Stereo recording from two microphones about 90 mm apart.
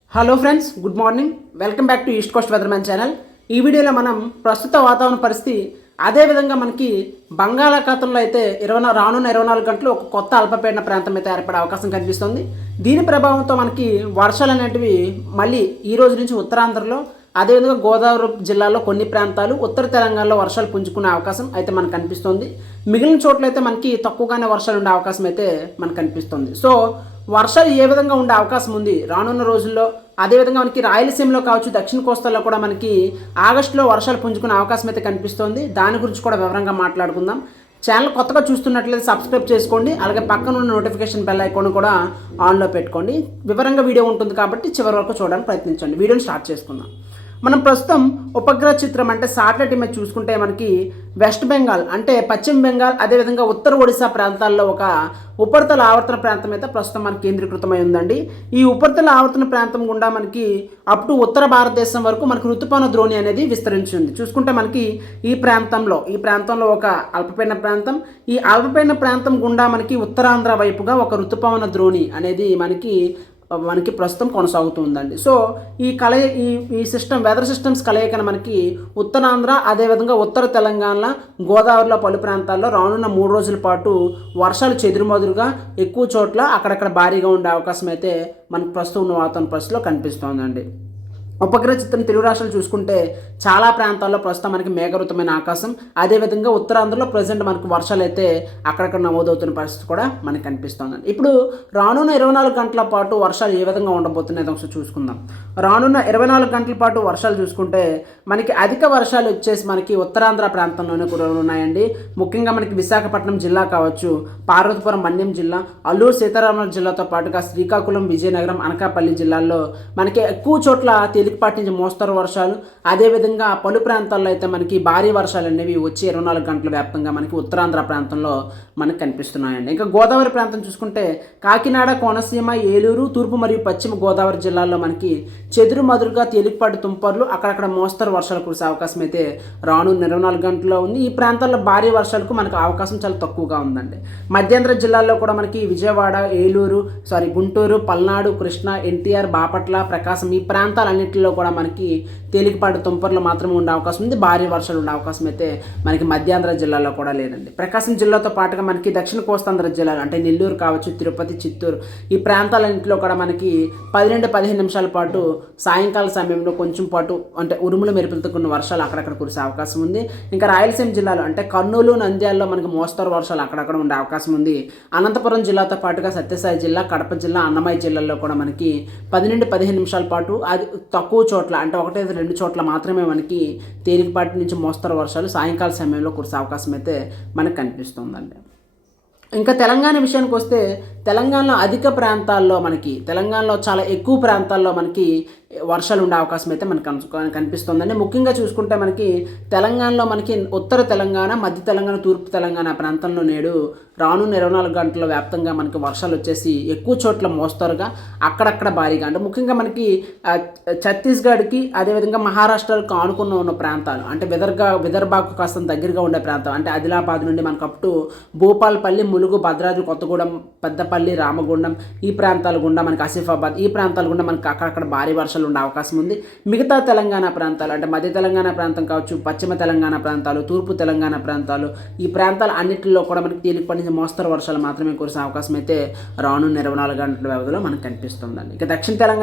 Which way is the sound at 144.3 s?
20° left (ahead or behind).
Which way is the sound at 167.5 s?
20° left (ahead or behind).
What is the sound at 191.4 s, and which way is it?
Speech, 20° left (ahead or behind).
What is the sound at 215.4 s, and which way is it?
Speech, 20° left (ahead or behind).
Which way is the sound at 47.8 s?
15° left (ahead or behind).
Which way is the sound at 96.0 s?
20° left (ahead or behind).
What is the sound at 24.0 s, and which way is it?
Speech, 10° left (ahead or behind).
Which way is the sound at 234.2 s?
30° left (ahead or behind).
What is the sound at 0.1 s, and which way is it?
Speech, 10° left (ahead or behind).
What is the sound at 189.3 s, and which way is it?
Speech, 20° left (ahead or behind).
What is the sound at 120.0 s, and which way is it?
Speech, 15° left (ahead or behind).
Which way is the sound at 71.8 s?
20° left (ahead or behind).